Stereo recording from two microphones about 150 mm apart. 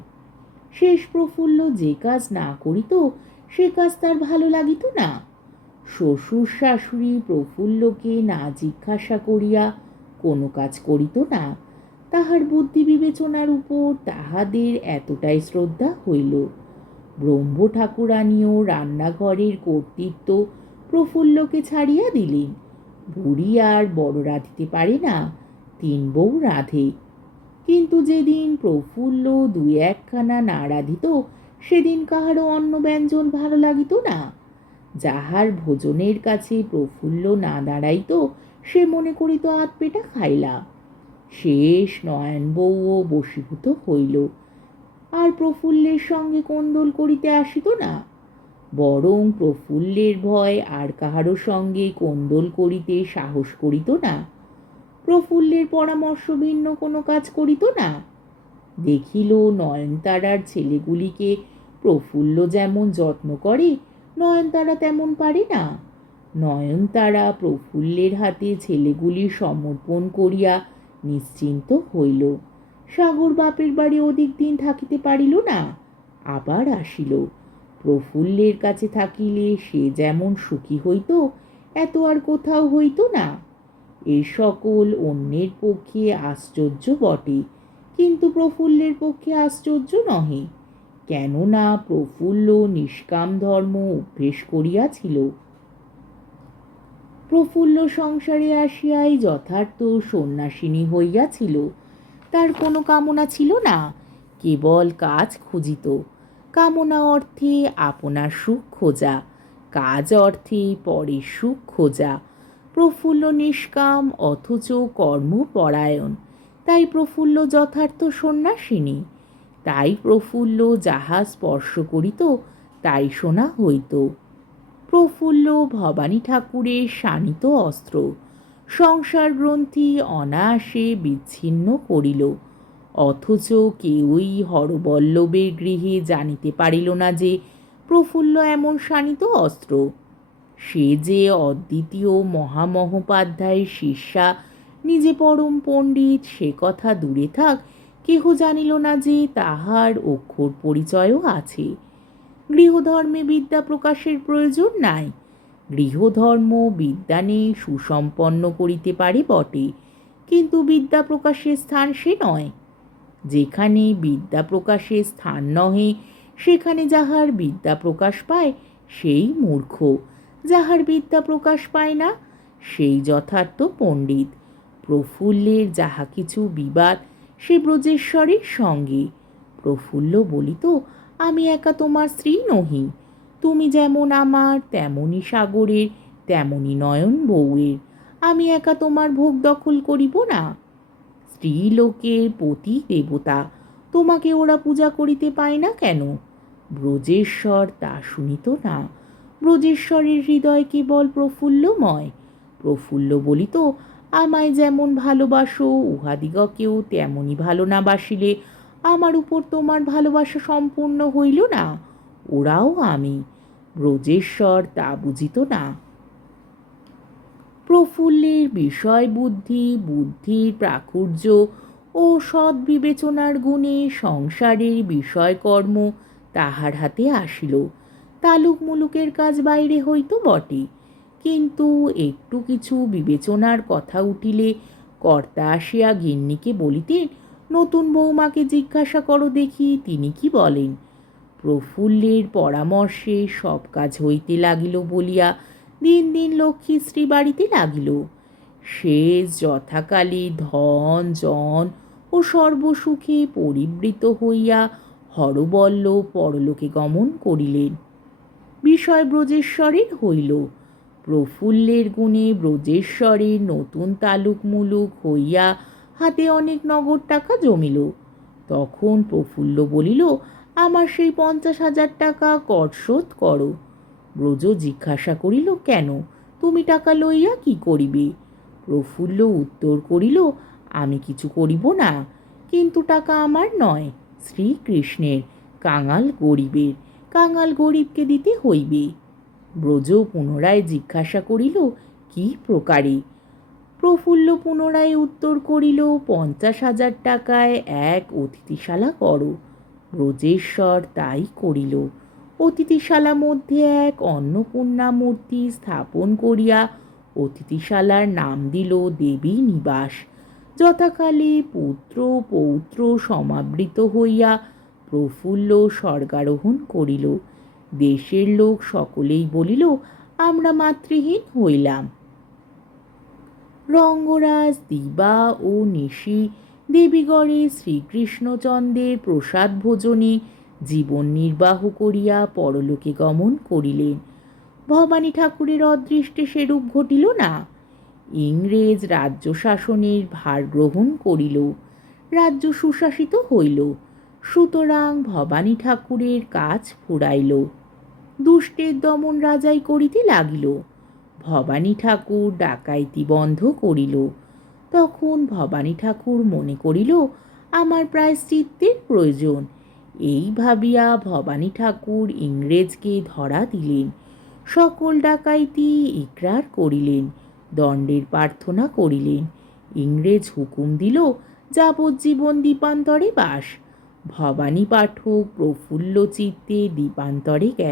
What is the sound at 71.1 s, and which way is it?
Speech, 60° left (ahead or behind).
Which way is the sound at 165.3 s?
60° left (ahead or behind).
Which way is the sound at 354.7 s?
60° left (ahead or behind).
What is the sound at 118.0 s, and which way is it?
Speech, 60° left (ahead or behind).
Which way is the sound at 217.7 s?
55° left (ahead or behind).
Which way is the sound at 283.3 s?
55° left (ahead or behind).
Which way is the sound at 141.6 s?
60° left (ahead or behind).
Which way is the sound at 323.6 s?
60° left (ahead or behind).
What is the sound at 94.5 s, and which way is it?
Speech, 60° left (ahead or behind).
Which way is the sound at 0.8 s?
55° left (ahead or behind).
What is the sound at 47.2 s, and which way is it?
Speech, 60° left (ahead or behind).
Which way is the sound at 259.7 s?
60° left (ahead or behind).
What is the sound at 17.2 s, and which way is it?
Speech, 60° left (ahead or behind).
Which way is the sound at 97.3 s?
55° left (ahead or behind).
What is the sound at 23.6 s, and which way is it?
Speech, 60° left (ahead or behind).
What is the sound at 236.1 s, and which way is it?
Speech, 60° left (ahead or behind).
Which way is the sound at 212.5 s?
60° left (ahead or behind).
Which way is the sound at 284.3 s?
60° left (ahead or behind).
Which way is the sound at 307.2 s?
60° left (ahead or behind).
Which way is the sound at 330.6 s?
60° left (ahead or behind).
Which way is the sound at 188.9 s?
55° left (ahead or behind).